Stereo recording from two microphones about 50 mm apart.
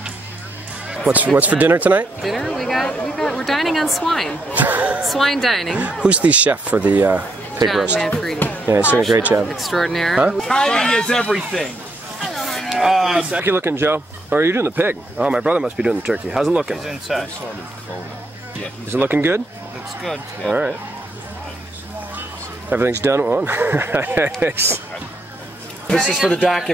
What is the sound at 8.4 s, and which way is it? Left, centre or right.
Speech, left.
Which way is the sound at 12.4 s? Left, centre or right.
Centre.